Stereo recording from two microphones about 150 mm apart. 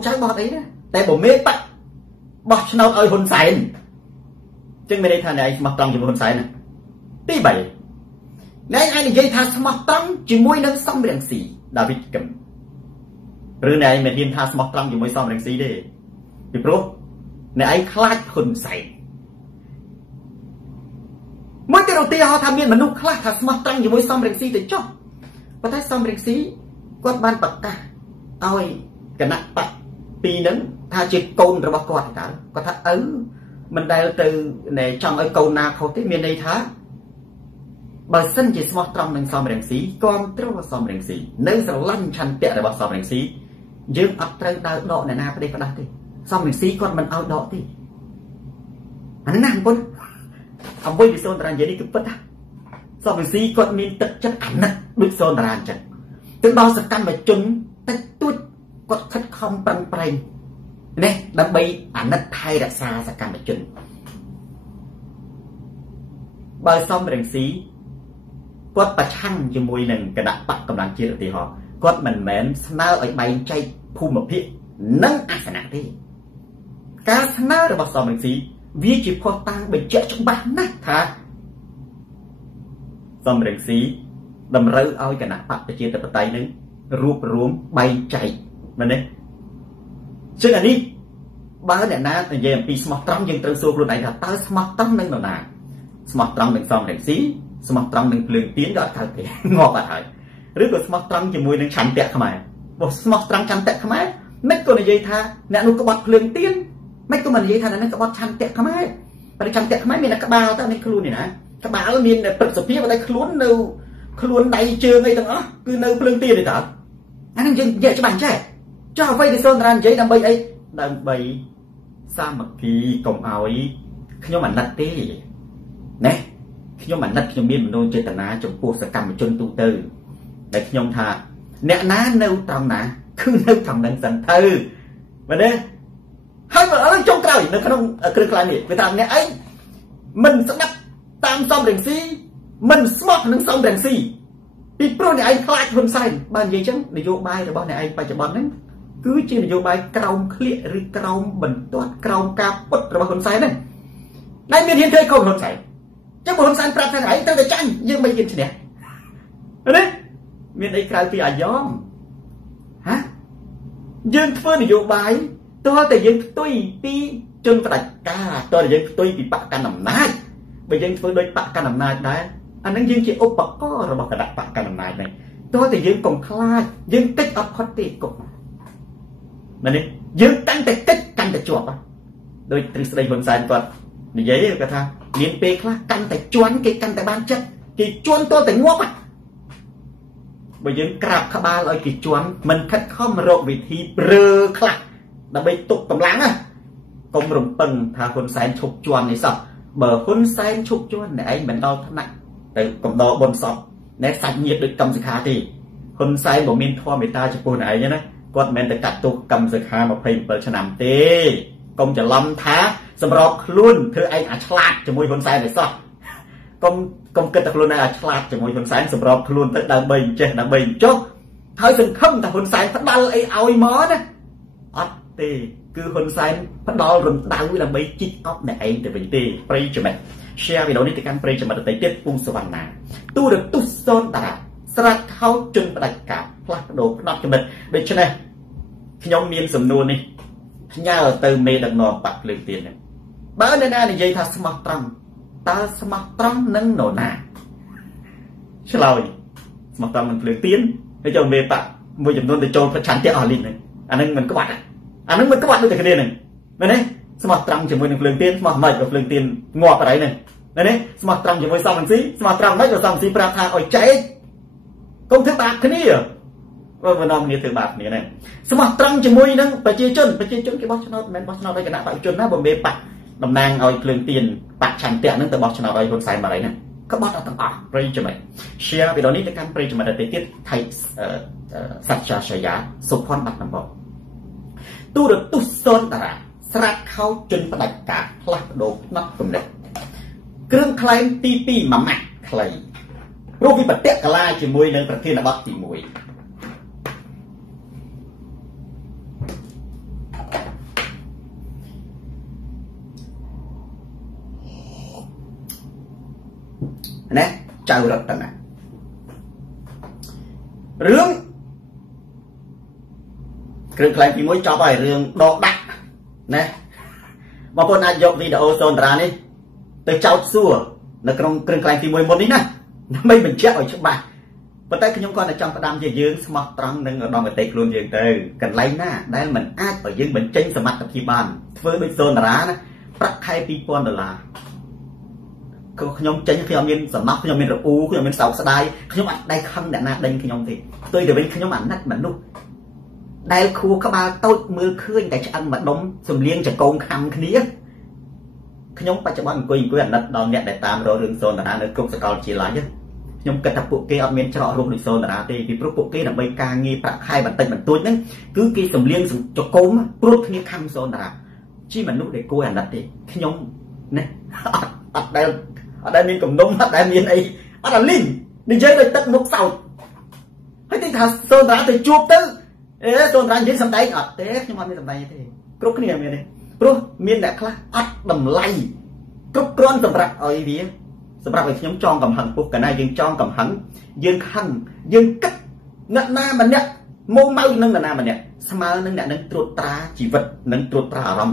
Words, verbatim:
trái bọt ấy nè tại bộ mê tắt bọt nó ơi hôn sải chứ mấy đây thằng này mặc tròn chỉ hôn sải nè tí bảy nãy ai này dây thang mặc tròn chỉ môi nó xong rèn xì David cầm rồi này mình điên thang mặc tròn chỉ môi xong rèn xì đi vì pro này ai khát hôn sải mới cái đầu tiên họ tham miên mà nút khát thang mặc tròn chỉ môi xong rèn xì thì chó và thấy xong rèn xì quát ban bạc cả ôi cái nặng bạc pi nấn tha chỉ côn rồi bác quạt cả có thắt ớ mình đây từ này trong ở câu na khâu tới miền đây thá bà sân chỉ smart trong mình xong rèn xí con trâu vào xong rèn xí nếu sao lăn chăn tẹt rồi bác xong rèn xí dương ấp trâu đau độ này na cái đây phải đặt đi xong rèn xí con mình ao độ đi anh nam con ông quay đi xôn ra vậy đi cứ bất à xong rèn xí con mình tật chất ảnh nè bước xôn ra chân từ đó sẽ căn mà chúng tách tuốt có thất không băng băng nè đâm bay ảnh nó thay đã xa sẽ căn mà chúng bởi xong rèn xí quất bạch hăng cho mùi nâng cái đã bắt cầm đàn chia được thì họ quất mình mến nơ ở bay chay phu một phía nâng ác sản nặng đi cá nơ được bọc xong rèn xí vì chỉ phô tăng bởi chết trong bát nát thà xong rèn xí đâm rơi ôi cái nặng bắt chia từ tay nâng rụp rúm bay chạy mình đấy chứ là đi bao để na thì về bị smart trong nhưng từ xưa luôn này là tao smart trong nên là nào smart trong mình xong rèn xí smart trong mình luyện tiến gọi thật thì ngọt là thôi rất là smart trong chỉ mùiនឹងឆាន់តាក់ខ្មែរបើ smart ត្រង់ឆាន់តាក់ខ្មែរមិនក៏និយាយថាអ្នកនោះក៏បត់ភ្លើងទៀនមិនក៏មិននិយាយថាអ្នកនោះក៏បត់ឆាន់តាក់ខ្មែរបើឆាន់តាក់ខ្មែរមានតែក្បាលទៅនេះខ្លួននេះណាក្បាលមានប្រសិទ្ធភាពតែខ្លួននៅខ្លួនដៃជើងអីទាំងអស់គឺនៅភ្លើងទៀនទេតើអានឹងយើងនិយាយច្បាស់ចេះចុះអ្វីដែលសូនតានិយាយដើម្បីអីដើម្បីសាមគ្គីកុំឲ្យខ្ញុំអាណិតទេណែខ្ញុំអាណិតខ្ញុំមានមនោចេតនាចំពោះសកម្មជនទូទៅដែលខ្ញុំថាអ្នកណានៅត្រង់ណាគឺនៅត្រង់នឹងសិនទៅមែនទេហើយបើអើចុងក្រោយនៅក្នុងគ្រឿងខ្លាំងនេះវាថាអ្នកឯងមិនស្ដាប់តាមសំរងស៊ីមិនស្មោះនឹងសំរងស៊ីពីព្រោះអ្នកឯងខ្លាចហ៊ុនសែនបើនិយាយចឹងនយោបាយរបស់អ្នកឯងបច្ចុប្បន្នហ្នឹងគឺជានយោបាយក្រោមឃ្លៀកឬក្រោមបន្ទាត់ក្រោមការពុតរបស់ហ៊ុនសែនហ្នឹងដែលមានហ៊ានធ្វើខុសហ៊ុនសែនចឹងហ៊ុនសែនប្រាប់ថាឯងត្រូវតែចាញ់យើងមិនហ៊ានឈ្នះណាមានអីក្រៅពីអាយ៉ងហ៎យើងធ្វើនយោបាយតើតែយើងផ្ទុយពីជនផ្ដាច់ការតើតែយើងផ្ទុយពីបកកណ្ដាលអំណាចបើយើងធ្វើដូចបកកណ្ដាលអំណាចដែរអានឹងយើងជាឧបករណ៍របស់គណៈបកកណ្ដាលអំណាចហ្នឹងតើតែយើងកុំខ្លាចយើងកិច្ចអត់ខុសទេគុកមែនទេយើងកាន់តែកិច្ចកាន់តែជាប់ដោយទ្រឹស្ដីហ៊ុនសែនគាត់និយាយគាត់ថាមានពេលខ្លះកាន់តែជន់គេកាន់តែបានចិត្តគេជន់តតែងាប់បើយើងក្រាបក្បាលឲ្យគេជន់មិនខិតខំរកវិធីព្រើខ្លះដើម្បីទប់កម្លាំងណា công rộng tầng thà Hun Sen chụp chuan này sao bờ Hun Sen chụp chuan để anh bận đau thân nặng từ cộng độ bồn sọp để sạch nhiệt được cầm dịch hà thì Hun Sen bộ min thoa người ta cho cô này nhé này quạt men để cắt tu cầm dịch hà mà phải bờ cho nằm tê công cho lâm thá sầm rọc luôn thưa anh à chlat cho môi Hun Sen này sao công công kết được luôn này à chlat cho môi Hun Sen sầm rọc luôn tới đang bình trên đang bình chốt hơi sừng không là Hun Sen phát đau ấy ao mó đó ắt tê cứ Hun Sen phát đau rồi đau là mấy chiếc ốc để anh để bình tê pray cho mẹ share video này thì can pray cho mẹ tới tiết cung sờ nà tu được tu son ta sạch tháo chân đại cả phát đồ nắp cho mình để cho này nhóm miên sầm nôn đi nhà ở từ mê đặc nọ bạc lên tiền này bữa nay này dây ta smart trăng ta smart trăng nâng nổ nà chứ lâu smart trăng mình lên tiền để cho mê bạc mua chấm nôn để cho phát triển tiếp ở liền này anh ấy mình có bạn anh ấy mình có bạn được cái này này này đấy smart trăng chỉ mua được lên tiền smart mày được lên tiền ngọt ở đấy này này đấy smart trăng chỉ mua xong mình xí smart trăng mấy rồi xong xí pra tha ỏi cháy công thức bạc cái này à và nòng như từ bạc này này smart trăng chỉ mua nâng phải chia chân phải chia chân cái box nó men box nó đây cái nào phải chân nó bầm bê bạc đầm nang ỏi lên tiền bạc chẳng tiền nâng từ box nó đây Hun Sen mà đấy này các box nó tặng ở pray cho mày share video này để can pray cho mày để tiết thay sạch trà sợi giá số con bạc nằm bộ tu được tu son ta sạch khâu chân và đặt cả lắc đồ nắp cùng đấyเครื่องคล้ายตีปีมาหมักใครรูปวิปัสเตกลายจมวยในประเทศนบัตติมวยนะเจ้ารัตนะเรื่องเครื่องคล้ายตีมวยจอบไปเรื่องดอกดักนะบางคนอาจยกวิดีโอโซนรานี่tới cháu xua là trong kênh kênh thì mười một đi nè nó mấy mình chết ở trước bạn và tới cái nhóm con ở trong cái đám dây dương smart trăng nên ở đòn cái tết luôn dương từ cần lấy na đây mình ác ở dương mình tranh sầm mặt tập chi bàn với bên zone là nè bắt hai people là có nhóm tranh khi ông miên sầm mắt khi ông miên rồi u khi ông miên sầu sa đai khi nhóm ảnh đây không để na đây khi nhóm thì tôi từ bên khi nhóm ảnh nát mình luôn đây khu các ba tôi mưa khơi tại ăn mà đóng sầm liên chẳng công khăm kia nhóm bạch cho bạn quỳnh quên đặt đòn nhẹ để tam rồi đường zone là nó cũng sẽ còn chỉ lại chứ nhóm cần tập bộ kia ở miền cho luôn đường zone là thì vì bộ kia là bay ca nghi bạc hai bản tay bản tôi đấy cứ kia sầm liên sầm cho cốm rút như khăm zone là chi mà lúc để cô ăn đặt thì nhóm này ở đây ở đây miền cầm đông ở đây miền ấy ở đây linh đi chơi được tất một sau hay thì thà zone là thì chuột tư zone là những sầm tay ở thế nhưng mà miền sầm tay thì rút cái này miền này rồi miền đại khá ắt đầm lay cướp con sầm rạp ở đây sầm rạp ở nhóm tròn cầm hẳn cuộc cái này dương tròn cầm hẳn dương hẳn dương cắt ngặt na mình nè mô mau nâng là na mình nè sao nâng nè nâng trột tra chỉ vật nâng trột tra rầm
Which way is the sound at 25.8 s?
10° left (ahead or behind).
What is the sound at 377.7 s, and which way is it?
A woman's voice, 10° left (ahead or behind).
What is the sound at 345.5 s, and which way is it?
Speech, 10° left (ahead or behind).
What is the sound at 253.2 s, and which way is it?
A man's voice, 10° left (ahead or behind).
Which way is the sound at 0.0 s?
10° left (ahead or behind).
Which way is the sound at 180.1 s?
10° left (ahead or behind).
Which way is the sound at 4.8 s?
10° left (ahead or behind).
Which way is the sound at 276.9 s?
10° left (ahead or behind).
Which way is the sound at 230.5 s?
10° left (ahead or behind).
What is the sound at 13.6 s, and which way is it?
A man's voice, 10° left (ahead or behind).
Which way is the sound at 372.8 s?
10° left (ahead or behind).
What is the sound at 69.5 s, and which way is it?
Speech, 10° left (ahead or behind).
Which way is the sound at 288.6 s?
5° left (ahead or behind).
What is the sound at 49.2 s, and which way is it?
Speech, 10° left (ahead or behind).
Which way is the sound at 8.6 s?
10° left (ahead or behind).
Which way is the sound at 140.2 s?
10° left (ahead or behind).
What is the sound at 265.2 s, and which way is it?
Speech, 10° left (ahead or behind).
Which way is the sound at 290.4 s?
10° left (ahead or behind).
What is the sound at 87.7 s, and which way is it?
Speech, 10° left (ahead or behind).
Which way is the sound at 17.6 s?
10° left (ahead or behind).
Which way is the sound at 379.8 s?
10° left (ahead or behind).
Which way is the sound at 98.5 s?
15° left (ahead or behind).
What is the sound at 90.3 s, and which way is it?
Speech, 10° left (ahead or behind).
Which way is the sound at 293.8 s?
20° left (ahead or behind).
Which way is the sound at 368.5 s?
10° left (ahead or behind).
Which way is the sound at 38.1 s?
10° left (ahead or behind).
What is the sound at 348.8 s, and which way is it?
Speech, 10° left (ahead or behind).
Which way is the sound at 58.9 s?
10° left (ahead or behind).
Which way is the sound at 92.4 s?
10° left (ahead or behind).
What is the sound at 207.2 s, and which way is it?
Speech, 15° left (ahead or behind).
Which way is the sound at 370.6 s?
10° left (ahead or behind).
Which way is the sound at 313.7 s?
10° left (ahead or behind).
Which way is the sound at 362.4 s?
10° left (ahead or behind).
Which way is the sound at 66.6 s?
10° left (ahead or behind).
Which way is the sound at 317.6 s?
10° left (ahead or behind).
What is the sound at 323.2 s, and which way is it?
Speech, 10° left (ahead or behind).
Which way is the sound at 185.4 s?
5° left (ahead or behind).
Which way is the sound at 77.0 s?
10° left (ahead or behind).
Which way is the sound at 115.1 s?
10° left (ahead or behind).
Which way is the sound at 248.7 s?
10° left (ahead or behind).